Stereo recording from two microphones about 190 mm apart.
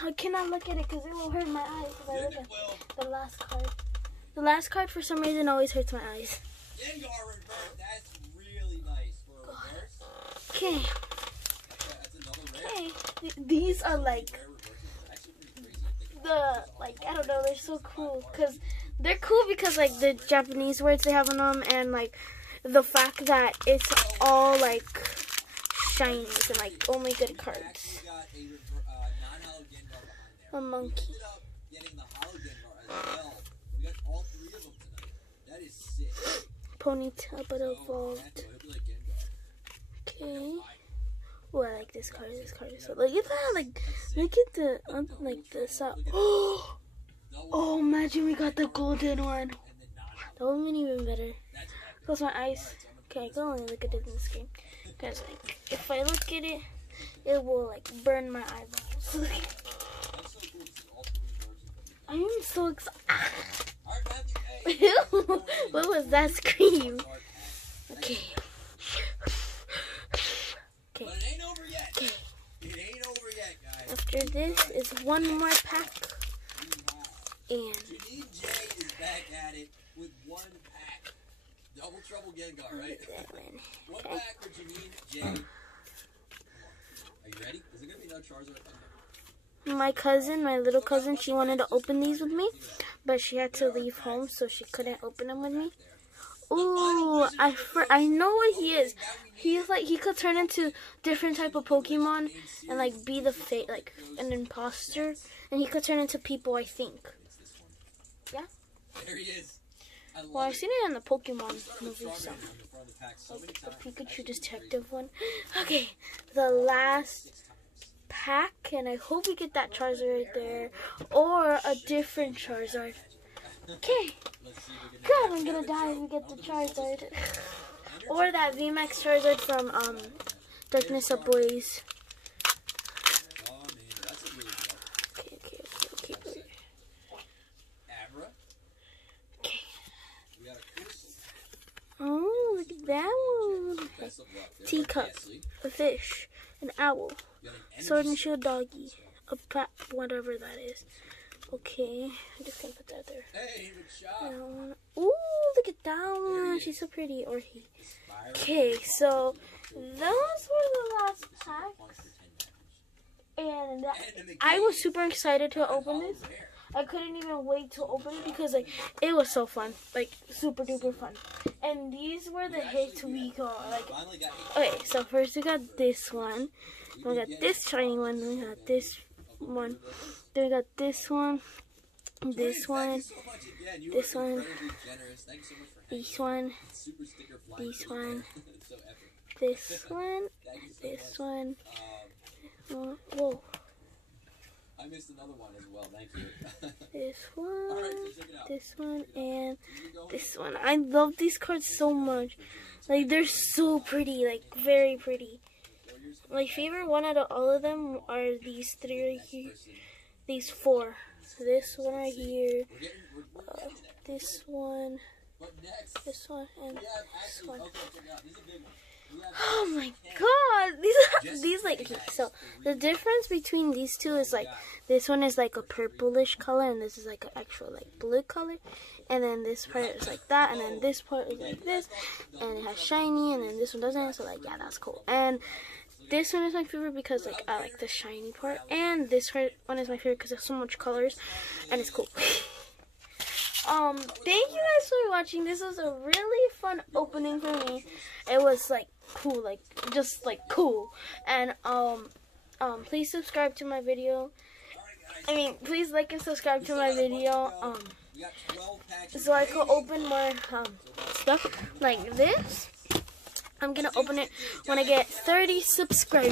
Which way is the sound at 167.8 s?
Centre (ahead or behind).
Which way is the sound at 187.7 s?
5° right (ahead or behind).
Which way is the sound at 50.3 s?
15° right (ahead or behind).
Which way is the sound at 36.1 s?
20° right (ahead or behind).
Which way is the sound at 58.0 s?
5° left (ahead or behind).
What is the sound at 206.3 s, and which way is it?
Speech, 5° right (ahead or behind).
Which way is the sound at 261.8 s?
45° right (ahead or behind).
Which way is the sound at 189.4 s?
5° right (ahead or behind).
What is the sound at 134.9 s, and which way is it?
Biting, 10° right (ahead or behind).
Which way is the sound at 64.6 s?
Centre (ahead or behind).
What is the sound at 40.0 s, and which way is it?
Speech, 20° right (ahead or behind).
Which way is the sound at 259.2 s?
10° right (ahead or behind).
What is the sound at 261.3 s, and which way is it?
Speech, 35° right (ahead or behind).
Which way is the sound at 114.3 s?
Centre (ahead or behind).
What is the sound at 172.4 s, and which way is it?
Speech, 5° left (ahead or behind).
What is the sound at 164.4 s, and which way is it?
Speech, 5° left (ahead or behind).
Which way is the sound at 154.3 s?
10° right (ahead or behind).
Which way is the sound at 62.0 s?
Centre (ahead or behind).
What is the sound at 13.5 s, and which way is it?
Speech, 10° right (ahead or behind).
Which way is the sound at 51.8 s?
10° right (ahead or behind).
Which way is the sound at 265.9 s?
45° right (ahead or behind).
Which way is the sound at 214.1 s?
20° right (ahead or behind).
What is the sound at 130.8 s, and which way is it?
Camera, 10° right (ahead or behind).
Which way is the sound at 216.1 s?
25° right (ahead or behind).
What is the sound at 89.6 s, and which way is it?
Speech, 10° right (ahead or behind).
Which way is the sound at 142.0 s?
10° right (ahead or behind).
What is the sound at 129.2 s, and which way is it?
Speech, centre (ahead or behind).